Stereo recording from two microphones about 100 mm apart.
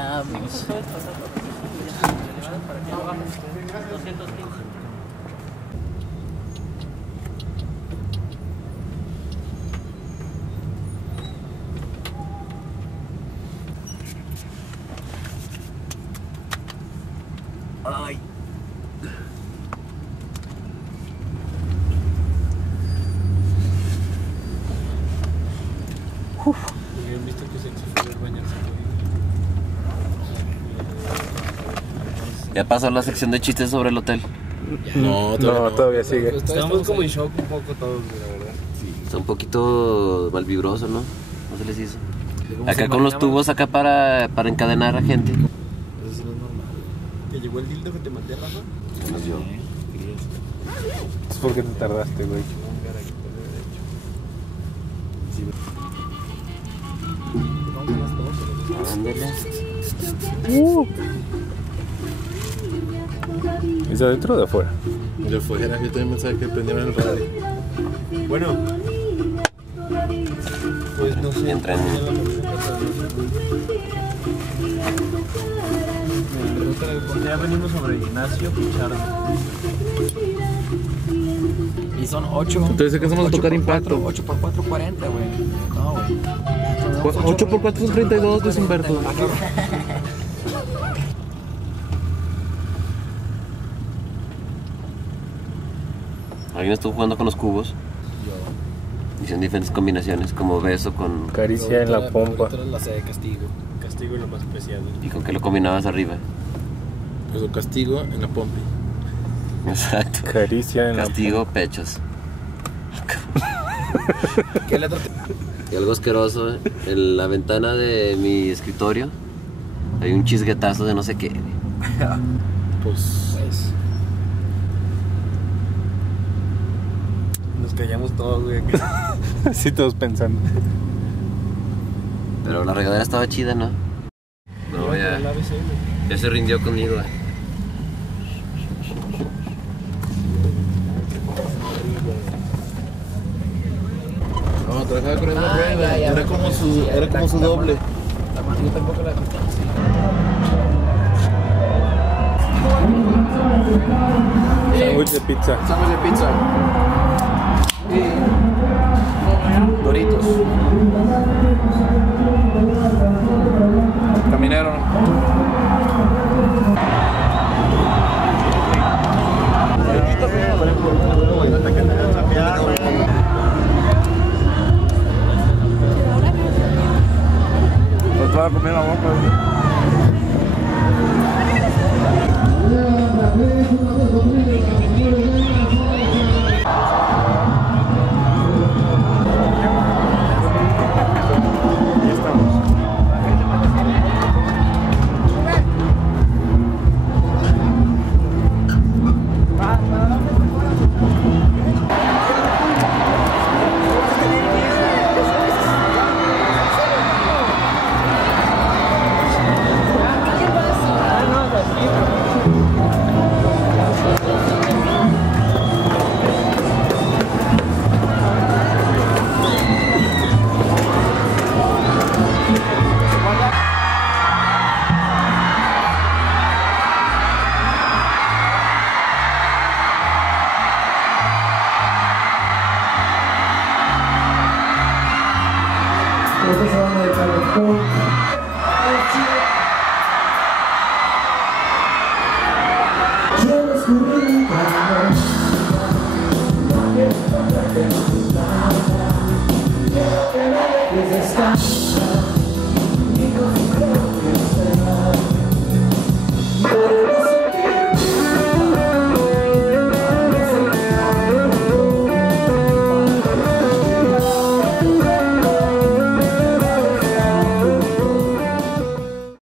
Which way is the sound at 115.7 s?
65° left (ahead or behind).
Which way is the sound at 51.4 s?
40° left (ahead or behind).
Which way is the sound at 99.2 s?
Centre (ahead or behind).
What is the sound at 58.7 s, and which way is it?
Speech, 5° right (ahead or behind).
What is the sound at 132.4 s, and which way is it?
Speech, 45° left (ahead or behind).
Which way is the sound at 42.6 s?
Centre (ahead or behind).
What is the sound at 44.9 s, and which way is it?
Speech, centre (ahead or behind).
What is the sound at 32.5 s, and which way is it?
Speech, 5° right (ahead or behind).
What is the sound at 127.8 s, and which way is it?
Speech, 40° right (ahead or behind).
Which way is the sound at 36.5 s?
55° right (ahead or behind).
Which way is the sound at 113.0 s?
Centre (ahead or behind).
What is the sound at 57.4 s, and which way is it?
Music, 30° right (ahead or behind).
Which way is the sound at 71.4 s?
5° left (ahead or behind).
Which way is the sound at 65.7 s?
50° right (ahead or behind).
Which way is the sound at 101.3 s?
50° left (ahead or behind).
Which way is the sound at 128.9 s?
20° right (ahead or behind).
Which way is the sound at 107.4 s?
60° right (ahead or behind).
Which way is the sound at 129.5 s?
45° right (ahead or behind).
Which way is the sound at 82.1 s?
Centre (ahead or behind).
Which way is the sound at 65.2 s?
60° right (ahead or behind).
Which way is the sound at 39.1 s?
50° left (ahead or behind).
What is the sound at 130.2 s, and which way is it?
Speech, 15° right (ahead or behind).